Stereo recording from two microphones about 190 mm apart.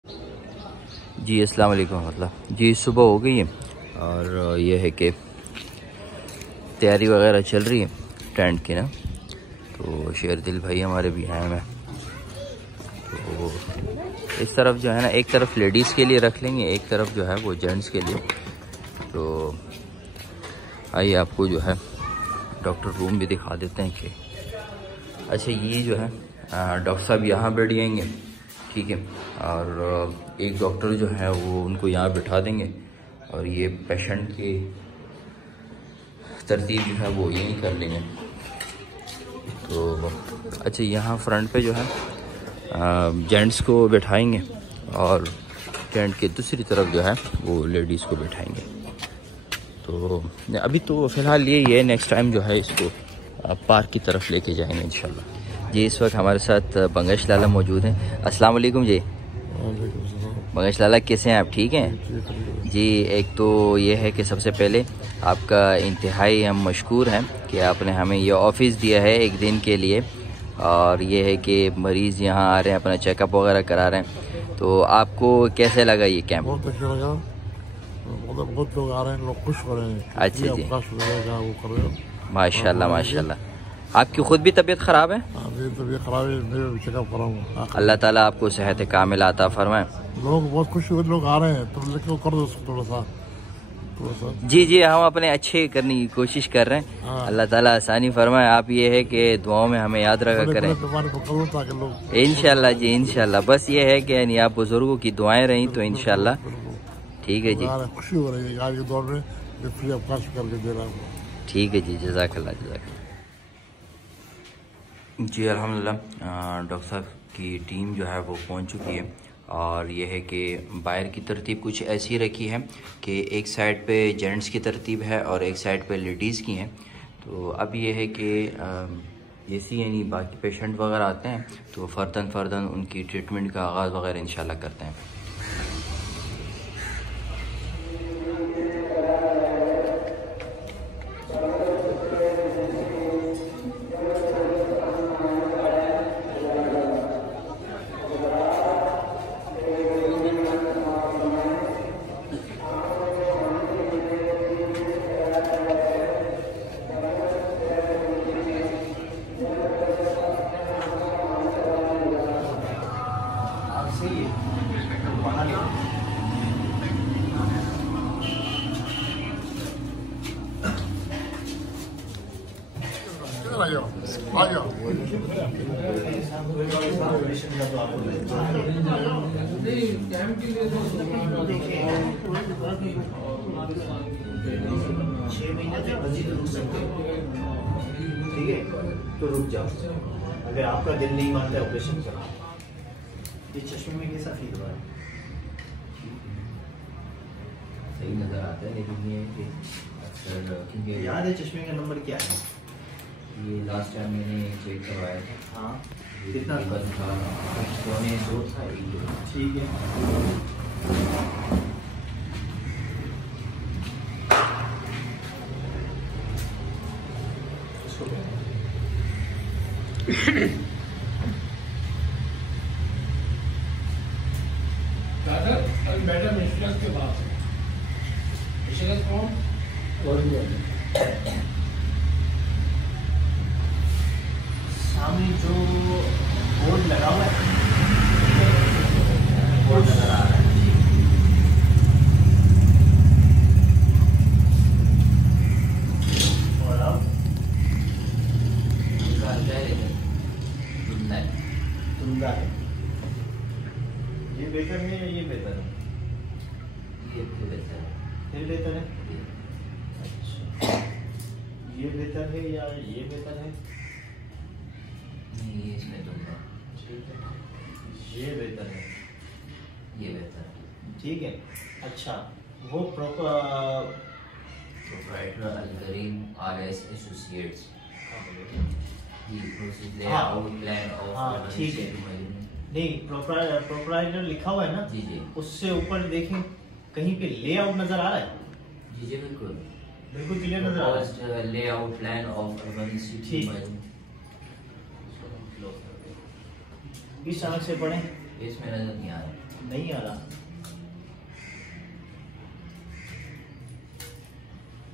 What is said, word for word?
जी अस्सलाम वालेकुम रहमतुल्लाह। जी सुबह हो गई है और ये है कि तैयारी वगैरह चल रही है टेंट की ना। तो शेरदिल भाई हमारे भी आए हैं। तो इस तरफ जो है ना, एक तरफ लेडीज़ के लिए रख लेंगे, एक तरफ जो है वो जेंट्स के लिए। तो आइए आपको जो है डॉक्टर रूम भी दिखा देते हैं कि अच्छा ये जो है डॉक्टर साहब यहाँ बैठ जाएंगे, ठीक है। और एक डॉक्टर जो है वो उनको यहाँ बिठा देंगे और ये पेशेंट की तरतीब जो है वो यहीं कर लेंगे। तो अच्छा यहाँ फ्रंट पे जो है जेंट्स को बिठाएंगे और टेंट के दूसरी तरफ जो है वो लेडीज़ को बिठाएंगे। तो अभी तो फ़िलहाल ये ये नेक्स्ट टाइम जो है इसको पार्क की तरफ लेके जाएंगे इंशाल्लाह। जी इस वक्त हमारे साथ बंगश लाला मौजूद हैं। अस्सलाम वालेकुम जी। बंगश लाला कैसे हैं आप, ठीक हैं जी। एक तो ये है कि सबसे पहले आपका इंतहाई हम मशकूर हैं कि आपने हमें ये ऑफ़िस दिया है एक दिन के लिए, और ये है कि मरीज़ यहाँ आ रहे हैं, अपना चेकअप वगैरह करा रहे हैं। तो आपको कैसे लगा ये कैंप? बहुत अच्छा लगा, बहुत बहुत लोग आ रहे हैं, लोग खुश हो रहे हैं। अच्छा जी, माशाल्लाह माशाल्लाह। आपकी खुद भी तबीयत ख़राब है? तबीयत ख़राब है, मैं चेकअप कराऊंगा। अल्लाह ताला आपको सेहत कामिल अता फरमाए। लोग बहुत खुश हुए, लोग आ रहे हैं, तो लेकर कर दो थोड़ा सा थोड़ा सा। जी जी हम अपने अच्छे करने की कोशिश कर रहे हैं। अल्लाह ताला आसानी फरमाए। आप ये है कि दुआओं में हमें याद रखा करें इंशाल्लाह जी, इंशाल्लाह। बस ये है कि यानी आप बुजुर्गों की दुआएं रही तो इंशाल्लाह ठीक है जी। खुशी हो रही है आज के दौर में फ्री ऑफ कॉस्ट करके दे रहा हूँ। ठीक है जी, जज़ाकल्लाह जज़ाकल्लाह। जी अल्हम्दुलिल्लाह डॉक्टर साहब की टीम जो है वो पहुंच चुकी है और ये है कि बाहर की तरतीब कुछ ऐसी रखी है कि एक साइड पे जेंट्स की तरतीब है और एक साइड पे लेडीज़ की है। तो अब ये है कि जैसे यानी बाकी पेशेंट वगैरह आते हैं तो फ़र्दन फ़र्दन उनकी ट्रीटमेंट का आगाज़ वगैरह इंशाल्लाह करते हैं। Vaya, vaya. छह महीने तक मजीद रुक सकते हो, ठीक है? तो रुक जाओ। अगर आपका दिल नहीं मानता ऑपरेशन करा। ये चश्मे में कैसा फील हुआ है? सही नजर आता है, लेकिन ये अक्सर क्योंकि याद है चश्मे का नंबर क्या है? ये लास्ट टाइम मैंने चेक करवाया था। हाँ, कितना बस था? पौने दो था। ठीक है, दादा मैडम इंश्योरेंस के बाद इंश्योरेंस कौन और सामने जो बोर्ड लगा हुआ है, बोर्ड नजर आ रहा है। और अब धुंधला है। ये बेहतर है या ये बेहतर है? ये बेहतर है। ये बेहतर है। अच्छा, ये बेहतर है या ये बेहतर है? नहीं, ये इसमें दूंगा। ठीक है, ये बेहतर है। ये बेहतर है। ठीक है। अच्छा, वो प्रोप्राइटर अल-करीम आर एस एसोसिएट्स हाँ ठीक है। नहीं, प्रोप्राइटर लिखा हुआ है ना? जी जी। उससे ऊपर देखें, कहीं पे लेआउट नजर आ रहा है? जी जी, बिल्कुल बिल्कुल क्लियर नजर आ रहा है। Layout plan of urban city. इस आंख से पढ़ें। इसमें नजर नहीं आ रहा। नहीं आ रहा।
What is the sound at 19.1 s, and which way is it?
Speech, 15° left (ahead or behind).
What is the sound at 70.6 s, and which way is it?
Speech, 5° left (ahead or behind).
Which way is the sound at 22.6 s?
5° left (ahead or behind).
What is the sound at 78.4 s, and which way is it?
Speech, 10° left (ahead or behind).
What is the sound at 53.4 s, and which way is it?
Speech, 40° left (ahead or behind).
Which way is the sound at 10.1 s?
15° left (ahead or behind).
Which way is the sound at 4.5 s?
Centre (ahead or behind).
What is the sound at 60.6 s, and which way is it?
Speech, 5° left (ahead or behind).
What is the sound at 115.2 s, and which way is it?
Speech, 10° left (ahead or behind).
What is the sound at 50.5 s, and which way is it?
Speech, 30° left (ahead or behind).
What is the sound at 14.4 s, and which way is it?
Speech, 10° left (ahead or behind).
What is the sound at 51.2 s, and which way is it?
Speech, 20° left (ahead or behind).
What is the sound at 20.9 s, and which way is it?
Speech, 15° left (ahead or behind).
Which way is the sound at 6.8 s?
15° left (ahead or behind).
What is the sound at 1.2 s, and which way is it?
Speech, 10° left (ahead or behind).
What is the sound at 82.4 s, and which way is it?
Speech, 10° left (ahead or behind).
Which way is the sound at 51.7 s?
5° left (ahead or behind).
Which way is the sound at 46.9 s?
20° left (ahead or behind).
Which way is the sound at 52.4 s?
25° left (ahead or behind).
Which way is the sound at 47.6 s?
5° right (ahead or behind).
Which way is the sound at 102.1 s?
10° left (ahead or behind).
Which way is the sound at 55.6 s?
5° left (ahead or behind).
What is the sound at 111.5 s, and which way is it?
Speech, centre (ahead or behind).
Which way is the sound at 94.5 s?
10° left (ahead or behind).